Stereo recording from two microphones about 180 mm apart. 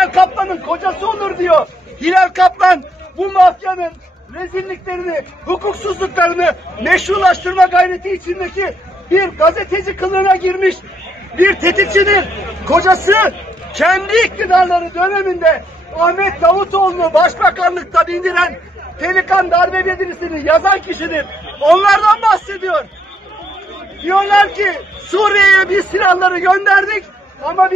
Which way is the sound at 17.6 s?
Centre (ahead or behind).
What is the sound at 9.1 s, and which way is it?
A man's voice, 15° left (ahead or behind).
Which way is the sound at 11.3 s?
10° right (ahead or behind).